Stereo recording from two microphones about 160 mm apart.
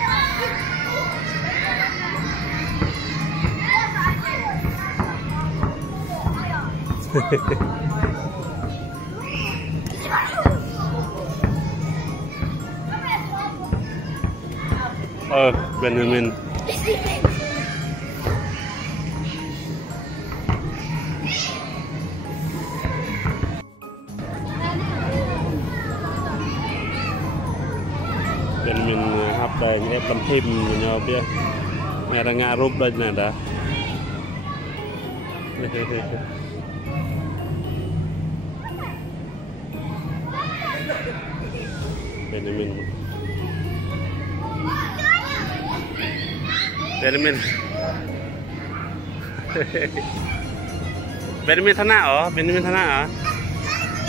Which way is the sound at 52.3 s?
25° left (ahead or behind).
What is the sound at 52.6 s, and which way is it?
Speech, 10° left (ahead or behind).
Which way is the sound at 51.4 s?
25° left (ahead or behind).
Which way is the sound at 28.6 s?
40° left (ahead or behind).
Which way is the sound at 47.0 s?
20° left (ahead or behind).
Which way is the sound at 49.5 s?
25° left (ahead or behind).